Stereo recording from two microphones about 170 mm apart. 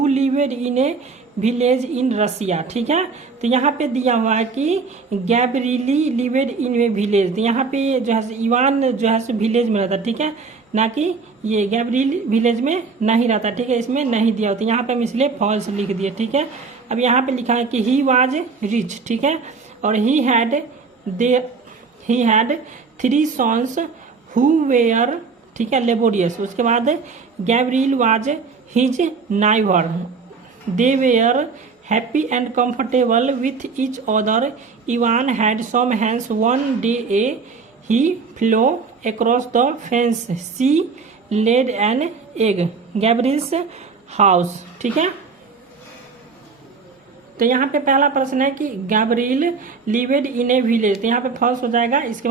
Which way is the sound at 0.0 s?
40° right (ahead or behind).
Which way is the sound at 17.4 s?
45° right (ahead or behind).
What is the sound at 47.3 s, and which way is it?
A woman's voice, 55° right (ahead or behind).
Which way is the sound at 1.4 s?
40° right (ahead or behind).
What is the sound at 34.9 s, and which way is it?
A woman's voice, 45° right (ahead or behind).